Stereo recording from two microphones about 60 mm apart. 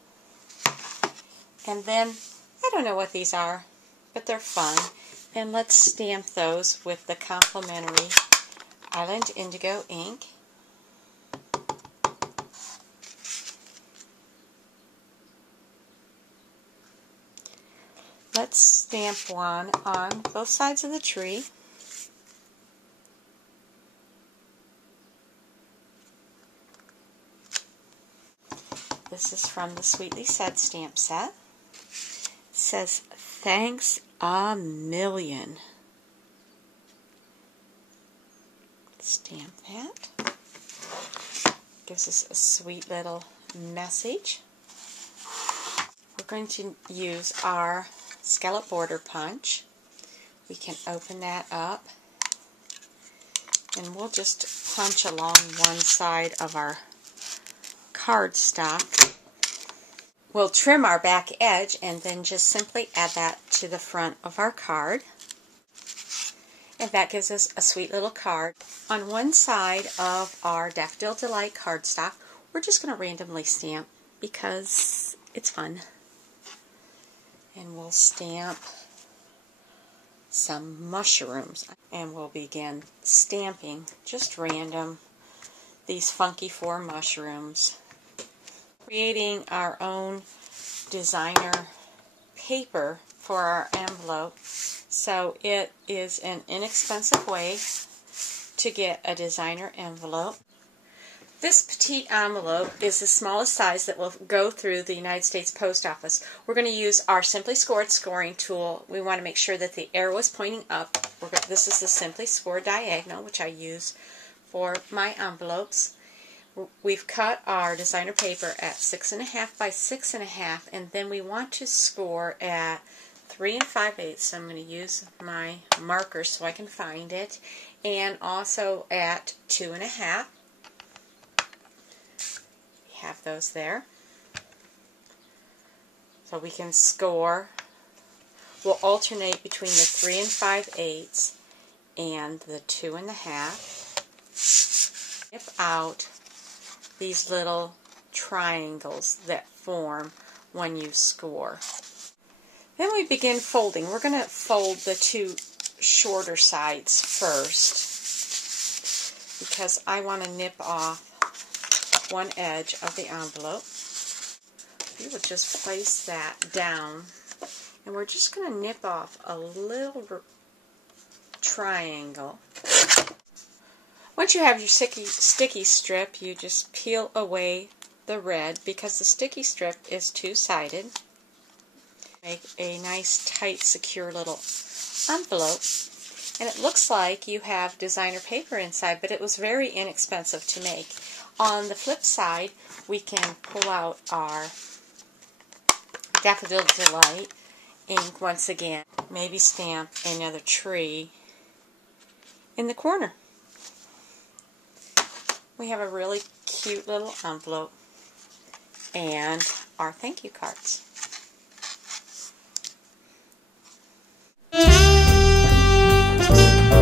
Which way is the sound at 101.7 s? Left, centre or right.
Right.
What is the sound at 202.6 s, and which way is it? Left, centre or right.
Speech, right.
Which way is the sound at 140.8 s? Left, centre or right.
Right.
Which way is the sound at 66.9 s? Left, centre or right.
Right.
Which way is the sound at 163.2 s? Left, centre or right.
Centre.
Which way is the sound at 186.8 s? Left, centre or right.
Right.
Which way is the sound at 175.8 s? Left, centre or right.
Right.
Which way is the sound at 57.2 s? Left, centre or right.
Centre.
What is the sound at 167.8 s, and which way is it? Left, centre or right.
Speech, right.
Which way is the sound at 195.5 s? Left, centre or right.
Centre.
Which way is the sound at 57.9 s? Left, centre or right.
Right.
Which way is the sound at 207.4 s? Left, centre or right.
Right.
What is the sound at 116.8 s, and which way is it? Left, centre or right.
Speech, right.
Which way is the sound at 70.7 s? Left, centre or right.
Right.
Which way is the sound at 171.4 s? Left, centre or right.
Right.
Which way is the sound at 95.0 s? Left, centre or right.
Right.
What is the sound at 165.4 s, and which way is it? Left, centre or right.
Speech, centre.